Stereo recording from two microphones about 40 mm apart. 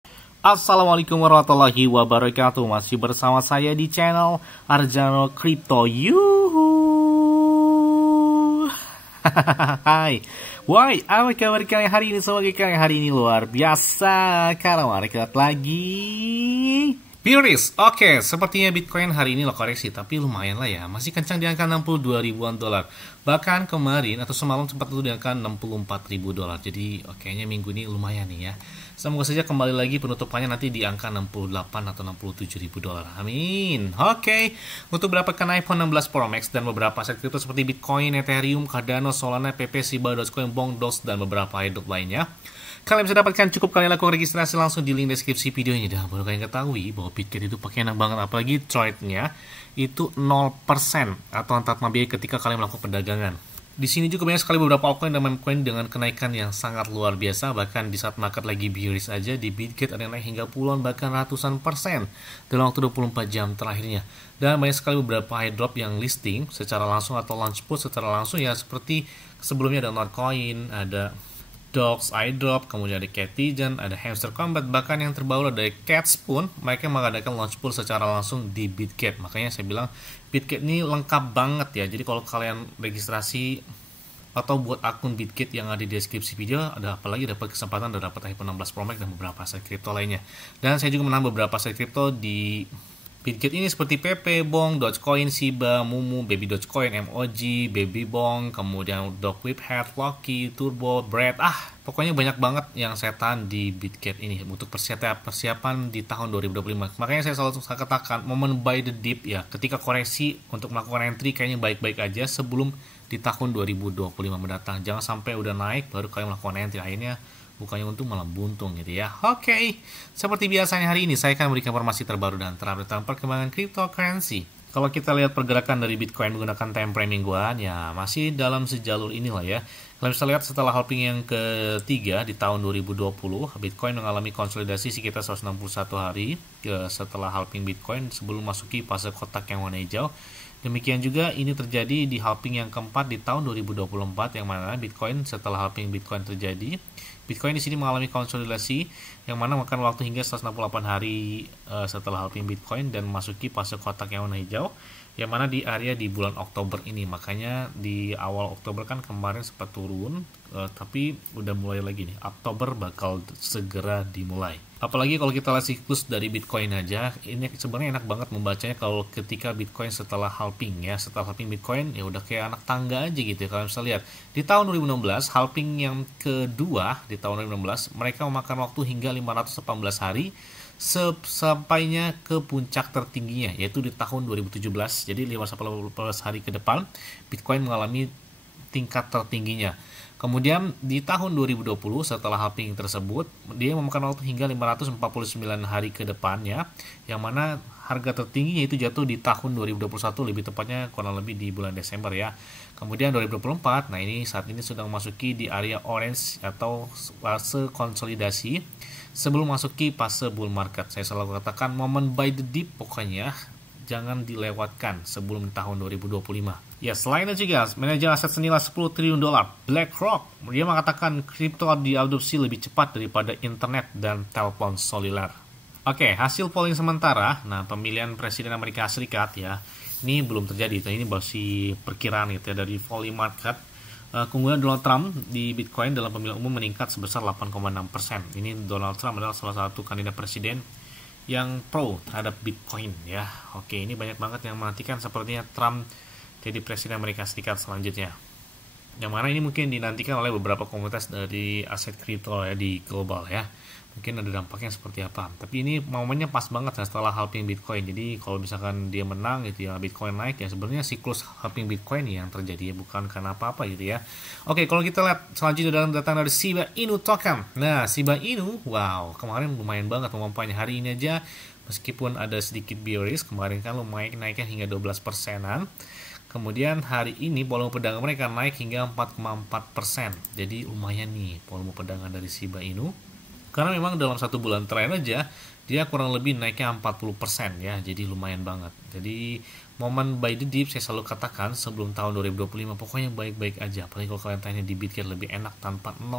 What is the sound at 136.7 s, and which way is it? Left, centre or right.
Speech, centre.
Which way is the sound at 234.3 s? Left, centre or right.
Left.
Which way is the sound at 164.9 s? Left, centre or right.
Centre.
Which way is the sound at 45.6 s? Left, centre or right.
Centre.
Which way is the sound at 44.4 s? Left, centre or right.
Centre.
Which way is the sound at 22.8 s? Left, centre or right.
Centre.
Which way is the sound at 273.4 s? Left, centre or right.
Centre.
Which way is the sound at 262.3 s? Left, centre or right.
Centre.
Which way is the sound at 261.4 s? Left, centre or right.
Centre.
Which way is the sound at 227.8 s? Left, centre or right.
Centre.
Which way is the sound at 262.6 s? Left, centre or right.
Centre.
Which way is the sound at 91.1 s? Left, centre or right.
Centre.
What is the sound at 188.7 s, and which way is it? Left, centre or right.
Speech, centre.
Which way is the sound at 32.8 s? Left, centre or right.
Centre.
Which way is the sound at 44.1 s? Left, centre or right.
Centre.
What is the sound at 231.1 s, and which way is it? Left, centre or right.
Speech, left.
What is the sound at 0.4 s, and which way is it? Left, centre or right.
A man's voice, left.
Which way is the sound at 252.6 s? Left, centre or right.
Centre.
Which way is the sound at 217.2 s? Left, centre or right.
Left.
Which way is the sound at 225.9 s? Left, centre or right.
Centre.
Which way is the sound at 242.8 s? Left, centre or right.
Centre.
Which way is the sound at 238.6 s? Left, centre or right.
Left.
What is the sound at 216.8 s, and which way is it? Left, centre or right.
Speech, centre.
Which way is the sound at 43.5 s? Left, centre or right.
Left.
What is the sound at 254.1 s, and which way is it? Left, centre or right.
Speech, centre.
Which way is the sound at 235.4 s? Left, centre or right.
Left.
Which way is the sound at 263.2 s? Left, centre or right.
Centre.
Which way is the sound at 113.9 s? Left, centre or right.
Centre.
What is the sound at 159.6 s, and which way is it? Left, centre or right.
Speech, centre.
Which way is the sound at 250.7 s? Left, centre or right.
Centre.